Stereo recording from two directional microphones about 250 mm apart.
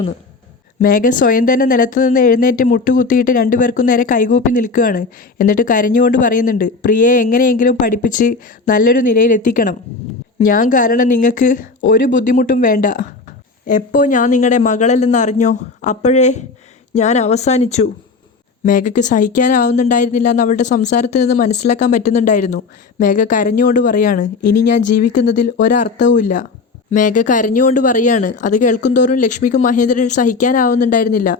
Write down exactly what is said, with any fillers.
മേഘ സ്വയം തന്നെ നിലത്തുനിന്ന് എഴുന്നേറ്റ് മുട്ടുകുത്തിയിട്ട് രണ്ടുപേർക്കും നേരെ കൈകൂപ്പി നിൽക്കുകയാണ്. എന്നിട്ട് കരഞ്ഞുകൊണ്ട് പറയുന്നുണ്ട്, പ്രിയയെ എങ്ങനെയെങ്കിലും പഠിപ്പിച്ച് നല്ലൊരു നിലയിലെത്തിക്കണം. ഞാൻ കാരണം നിങ്ങൾക്ക് ഒരു ബുദ്ധിമുട്ടും വേണ്ട. എപ്പോൾ ഞാൻ നിങ്ങളുടെ മകളല്ലെന്ന് അറിഞ്ഞോ അപ്പോഴേ ഞാൻ അവസാനിച്ചു. മേഘയ്ക്ക് സഹിക്കാനാവുന്നുണ്ടായിരുന്നില്ല എന്ന് അവളുടെ സംസാരത്തിൽ നിന്ന് മനസ്സിലാക്കാൻ പറ്റുന്നുണ്ടായിരുന്നു. മേഘ കരഞ്ഞുകൊണ്ട് പറയാണ്, ഇനി ഞാൻ ജീവിക്കുന്നതിൽ ഒരർത്ഥവുമില്ല. മേഘ കരഞ്ഞുകൊണ്ട് പറയാണ്. അത് കേൾക്കുന്തോറും ലക്ഷ്മിക്കും മഹേന്ദ്രനും സഹിക്കാനാവുന്നുണ്ടായിരുന്നില്ല.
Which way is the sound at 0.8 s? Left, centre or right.
Left.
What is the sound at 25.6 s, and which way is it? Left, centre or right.
Speech, left.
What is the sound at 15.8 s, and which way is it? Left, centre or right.
Speech, left.